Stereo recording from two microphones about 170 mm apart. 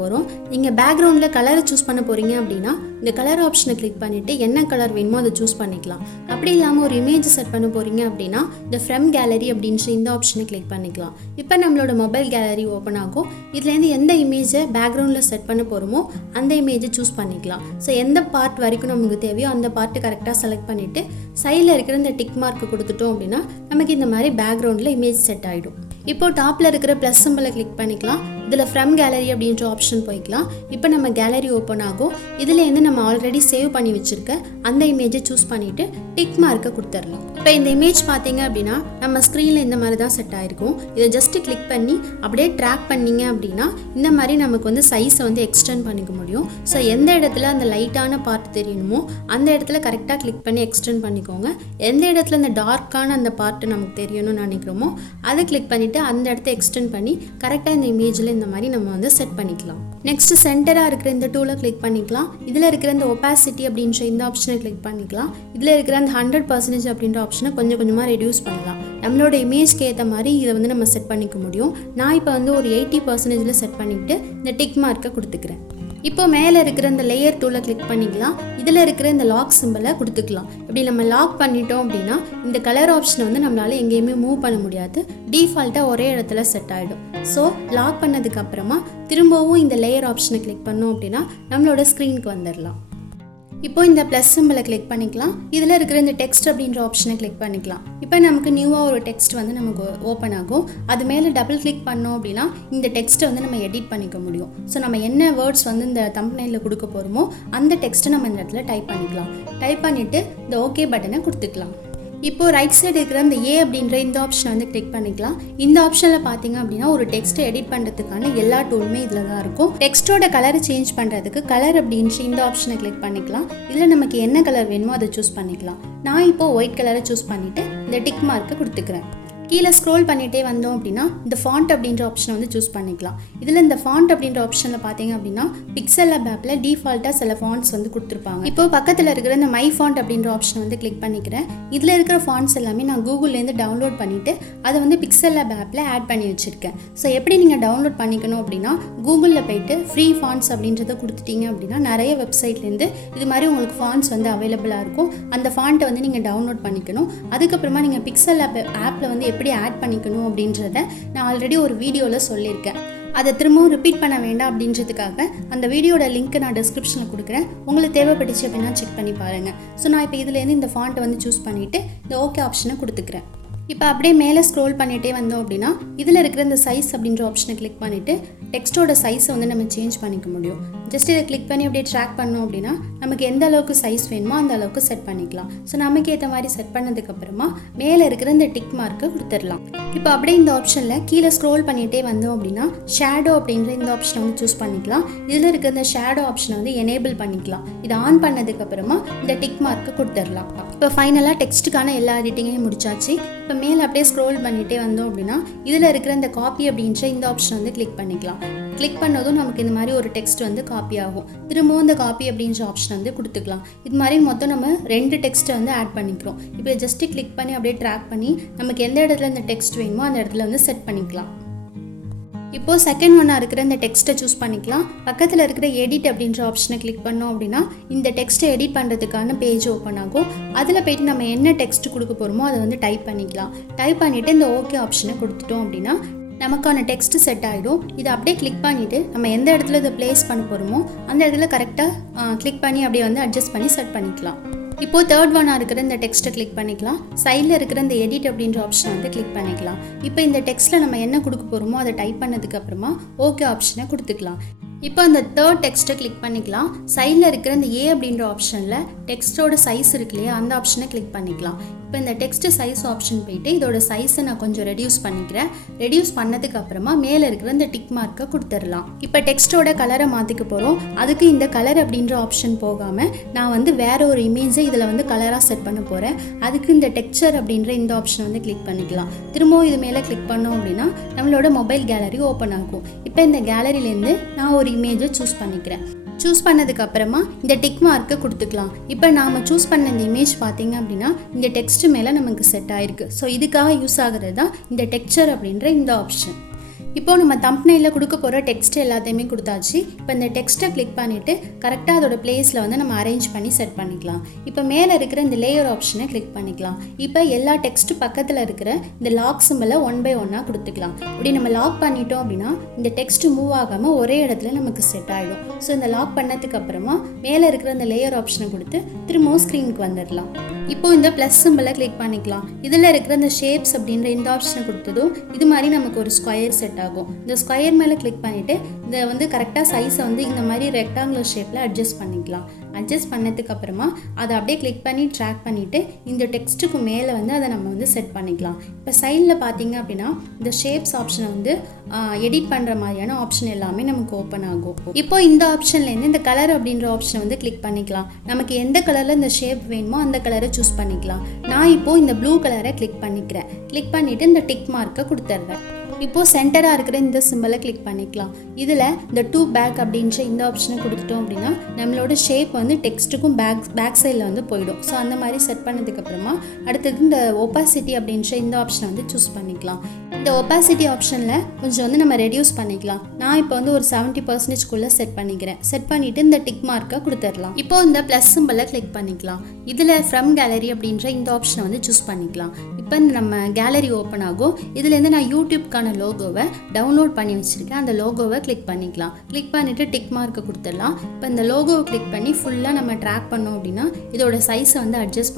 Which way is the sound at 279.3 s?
50° left (ahead or behind).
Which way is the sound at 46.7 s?
55° left (ahead or behind).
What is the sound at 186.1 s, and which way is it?
A woman's voice, 55° left (ahead or behind).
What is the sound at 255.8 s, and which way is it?
A woman's voice, 60° left (ahead or behind).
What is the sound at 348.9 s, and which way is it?
A woman's voice, 50° left (ahead or behind).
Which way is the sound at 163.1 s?
50° left (ahead or behind).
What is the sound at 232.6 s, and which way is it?
A woman's voice, 55° left (ahead or behind).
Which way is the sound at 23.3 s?
55° left (ahead or behind).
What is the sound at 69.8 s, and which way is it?
A woman's voice, 55° left (ahead or behind).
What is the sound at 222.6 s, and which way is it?
A woman's voice, 50° left (ahead or behind).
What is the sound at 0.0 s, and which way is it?
A woman's voice, 55° left (ahead or behind).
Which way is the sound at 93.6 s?
55° left (ahead or behind).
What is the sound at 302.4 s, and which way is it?
A woman's voice, 55° left (ahead or behind).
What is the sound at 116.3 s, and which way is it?
A woman's voice, 55° left (ahead or behind).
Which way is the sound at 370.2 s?
50° left (ahead or behind).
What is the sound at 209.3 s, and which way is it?
A woman's voice, 50° left (ahead or behind).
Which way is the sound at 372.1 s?
50° left (ahead or behind).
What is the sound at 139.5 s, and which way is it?
A woman's voice, 55° left (ahead or behind).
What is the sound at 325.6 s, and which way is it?
A woman's voice, 55° left (ahead or behind).